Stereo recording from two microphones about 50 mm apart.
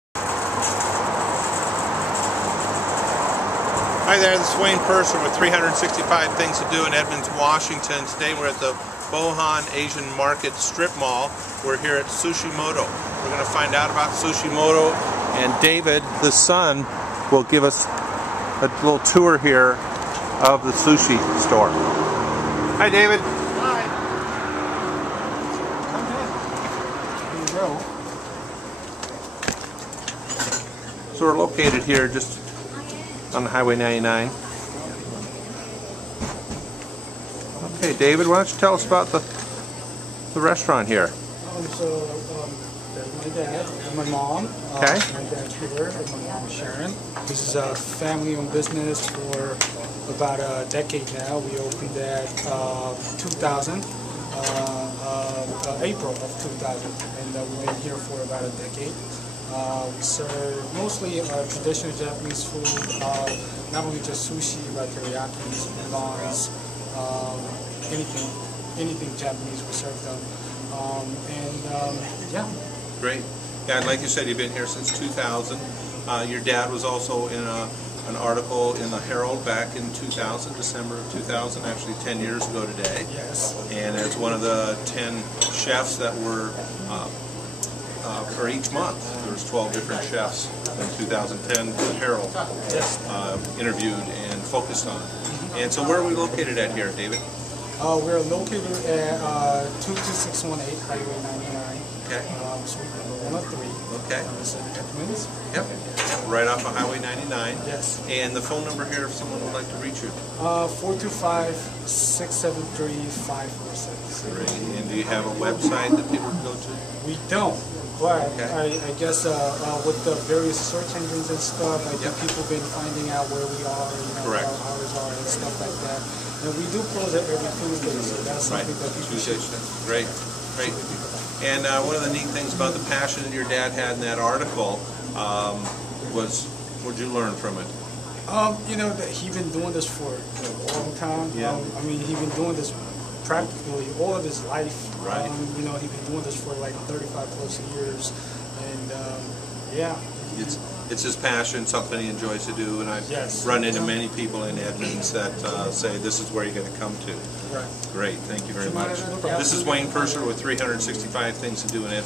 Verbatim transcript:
Hi there, this is Wayne Purser with three hundred sixty-five Things to Do in Edmonds, Washington. Today we're at the Bohan Asian Market Strip Mall. We're here at Sushimoto. We're going to find out about Sushimoto, and David, the son, will give us a little tour here of the sushi store. Hi, David. Hi. Come in. Here you go. So we're located here just on Highway ninety-nine. Okay, David, why don't you tell us about the the restaurant here? Um, so, um, my dad and my mom. Okay. Uh, my dad's Peter and my mom Sharon. This is a family-owned business for about a decade now. We opened at uh, two thousand, uh, uh, uh, April of two thousand, and uh, we've been here for about a decade. Uh, we serve mostly uh, traditional Japanese food, uh, not only just sushi, but teriyakis, udons, um, anything, anything Japanese we serve them. Um, and um, yeah. Great. Yeah, and like you said, you've been here since two thousand. Uh, your dad was also in a, an article in the Herald back in two thousand, December of two thousand, actually ten years ago today. Yes. And as one of the ten chefs that were uh, Uh, for each month. There was twelve different chefs in two thousand ten the Herald uh, interviewed and focused on. And so where are we located at here, David? Uh, we're located at uh, two two six one eight Highway ninety-nine. Okay. Um, Suite one oh three. Okay. Uh, Edmonds. Yep. Right off of Highway ninety-nine. Yes. And the phone number here if someone would like to reach you? Uh, four two five, six seven three, five four six. Great. And do you have a website that people can go to? We don't. But okay. I, I guess uh, uh, with the various search engines and stuff, I think yep. people have been finding out where we are, you know, Correct. Our hours are and stuff like that. And we do close it every Tuesday, so that's right. something that people Tuesday. should. Great, great. And uh, one of the neat things about the passion that your dad had in that article um, was, what did you learn from it? Um, you know, that he's been doing this for a long time. Yeah. Um, I mean, he's been doing this practically all of his life. Right. Um, you know, he's been doing this for like thirty-five plus years, and um, yeah. It's it's his passion, something he enjoys to do, and I've yes. run into many people in Edmonds that uh, say this is where you're going to come to. Right. Great. Thank you very much. This is Wayne Purser with three hundred sixty-five Things to Do in Edmonds.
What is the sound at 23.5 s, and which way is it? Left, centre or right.
Vehicle, centre.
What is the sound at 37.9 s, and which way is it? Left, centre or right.
A man's voice, right.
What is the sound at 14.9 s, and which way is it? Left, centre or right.
Speech, right.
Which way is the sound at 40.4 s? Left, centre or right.
Right.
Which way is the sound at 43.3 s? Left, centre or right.
Centre.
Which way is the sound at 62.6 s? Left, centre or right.
Left.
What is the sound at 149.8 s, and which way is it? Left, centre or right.
A man's voice, centre.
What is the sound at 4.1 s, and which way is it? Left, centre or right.
Speech, centre.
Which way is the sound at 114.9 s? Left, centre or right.
Centre.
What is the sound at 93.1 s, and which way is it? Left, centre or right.
Speech, centre.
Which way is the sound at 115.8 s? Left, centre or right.
Centre.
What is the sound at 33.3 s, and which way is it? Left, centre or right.
A man's voice, right.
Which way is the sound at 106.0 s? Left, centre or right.
Centre.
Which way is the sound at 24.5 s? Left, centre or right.
Right.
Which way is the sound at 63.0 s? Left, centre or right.
Centre.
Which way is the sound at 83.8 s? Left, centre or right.
Centre.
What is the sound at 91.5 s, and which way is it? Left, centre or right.
Speech, centre.